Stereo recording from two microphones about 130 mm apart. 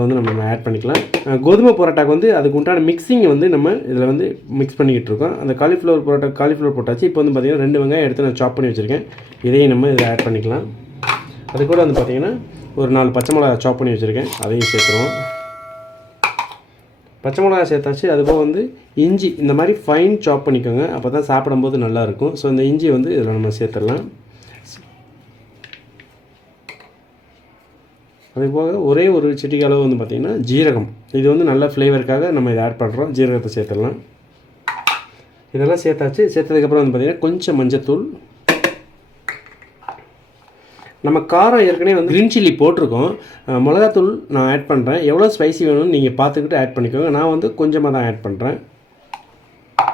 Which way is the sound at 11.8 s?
5° left (ahead or behind).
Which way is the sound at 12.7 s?
25° left (ahead or behind).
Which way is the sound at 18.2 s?
25° left (ahead or behind).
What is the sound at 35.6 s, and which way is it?
Speech, 10° left (ahead or behind).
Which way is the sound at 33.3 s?
25° left (ahead or behind).